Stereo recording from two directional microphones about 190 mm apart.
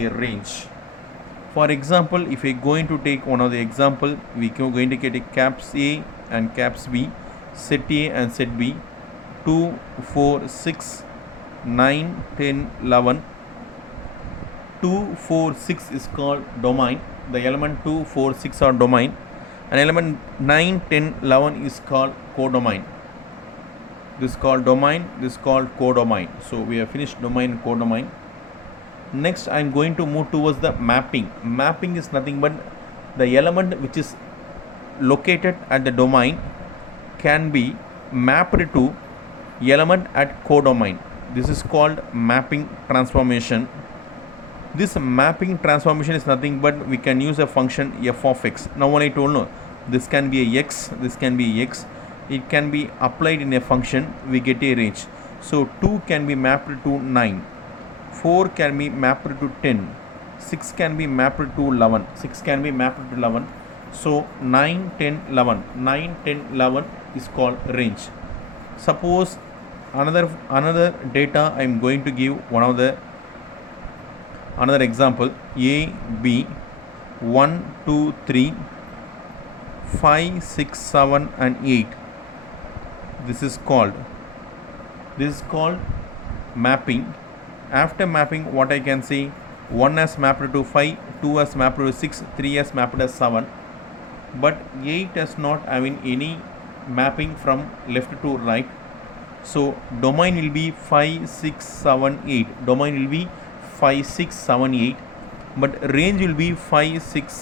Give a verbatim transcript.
range. For example, if we are going to take one of the example, we are going to get a caps A and caps B, set A and set B, two, four, six, nine, ten, eleven. two, four, six is called domain. The element two, four, six are domain, and element nine, ten, eleven is called codomain. This is called domain, this is called codomain. So we have finished domain and codomain. Next I am going to move towards the mapping. Mapping is nothing but the element which is located at the domain can be mapped to element at codomain. This is called mapping transformation. This mapping transformation is nothing but we can use a function f of x. Now what I told you, this can be a x, this can be a x. It can be applied in a function, we get a range. So two can be mapped to nine, four can be mapped to ten, six can be mapped to eleven, six can be mapped to eleven. So nine, ten, eleven, nine, ten, eleven is called range. Suppose another another data I am going to give one of the another example, A, B, one, two, three, five, six, seven and eight. This is called this is called mapping. After mapping, what I can say, one has mapped to five, two has mapped to six, three has mapped to seven, but eight has not having any mapping from left to right. So domain will be five, six, seven, eight. Domain will be five, six, seven, eight, but range will be five, six,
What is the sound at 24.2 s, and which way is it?
Speech, 50° left (ahead or behind).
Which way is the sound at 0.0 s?
45° left (ahead or behind).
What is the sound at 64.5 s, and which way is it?
A man's voice, 45° left (ahead or behind).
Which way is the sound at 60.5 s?
50° left (ahead or behind).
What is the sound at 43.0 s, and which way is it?
Speech, 50° left (ahead or behind).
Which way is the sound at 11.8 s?
50° left (ahead or behind).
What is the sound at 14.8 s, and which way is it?
Speech, 45° left (ahead or behind).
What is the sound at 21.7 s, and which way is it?
Speech, 45° left (ahead or behind).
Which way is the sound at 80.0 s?
50° left (ahead or behind).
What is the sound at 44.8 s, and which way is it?
Speech, 45° left (ahead or behind).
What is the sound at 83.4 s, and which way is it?
A man's voice, 50° left (ahead or behind).